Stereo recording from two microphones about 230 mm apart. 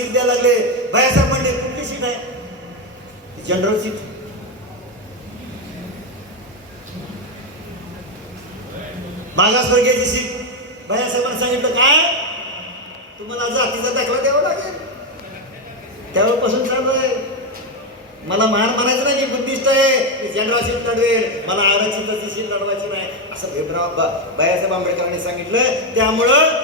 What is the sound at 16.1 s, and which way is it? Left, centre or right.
A man's voice, right.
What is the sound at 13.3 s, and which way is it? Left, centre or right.
Speech, right.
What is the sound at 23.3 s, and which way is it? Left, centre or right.
A man's voice, right.